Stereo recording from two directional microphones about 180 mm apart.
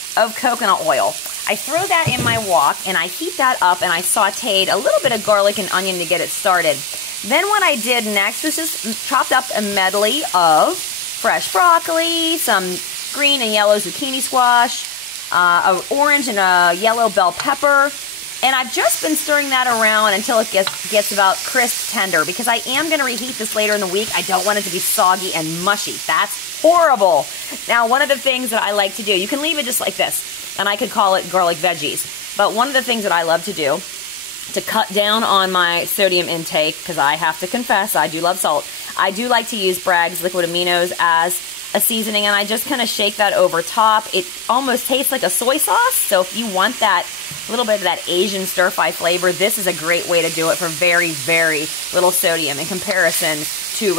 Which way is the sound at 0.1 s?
20° left (ahead or behind).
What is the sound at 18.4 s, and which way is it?
Sizzle, 20° left (ahead or behind).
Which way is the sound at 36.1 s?
20° left (ahead or behind).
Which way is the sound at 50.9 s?
15° left (ahead or behind).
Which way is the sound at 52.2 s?
20° left (ahead or behind).